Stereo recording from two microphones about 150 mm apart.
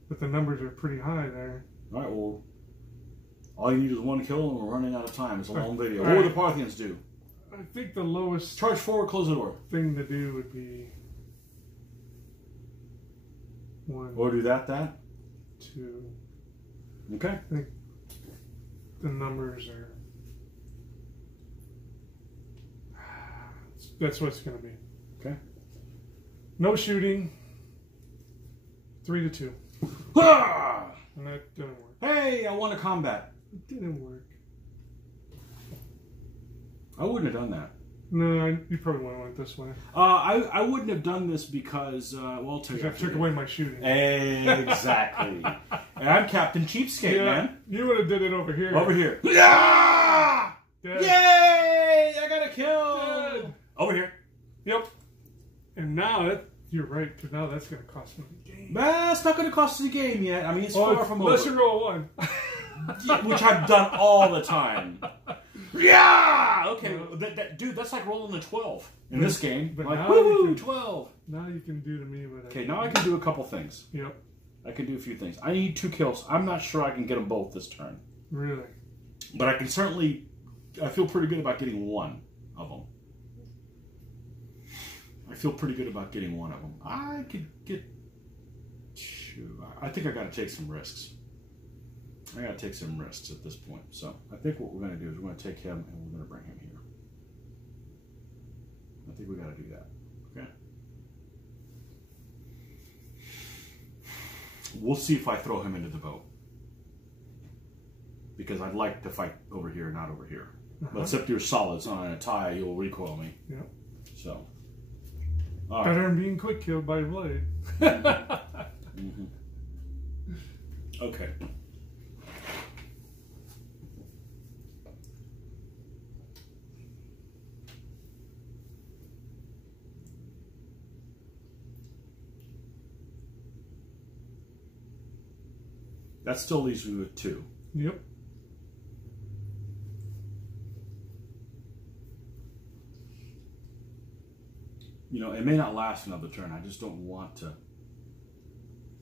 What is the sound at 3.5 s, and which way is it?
Speech, 25° right (ahead or behind).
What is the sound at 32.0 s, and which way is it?
A man's voice, 20° right (ahead or behind).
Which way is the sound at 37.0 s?
25° right (ahead or behind).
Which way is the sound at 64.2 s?
30° right (ahead or behind).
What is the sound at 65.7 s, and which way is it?
Speech, 30° right (ahead or behind).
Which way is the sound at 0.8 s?
25° left (ahead or behind).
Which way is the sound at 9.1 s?
30° right (ahead or behind).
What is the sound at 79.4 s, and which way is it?
Speech, 20° right (ahead or behind).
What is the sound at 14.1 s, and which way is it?
Speech, 25° right (ahead or behind).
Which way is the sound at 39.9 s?
20° right (ahead or behind).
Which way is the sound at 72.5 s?
20° right (ahead or behind).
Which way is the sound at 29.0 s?
30° left (ahead or behind).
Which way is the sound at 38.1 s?
25° left (ahead or behind).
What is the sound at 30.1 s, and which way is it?
Speech, 25° right (ahead or behind).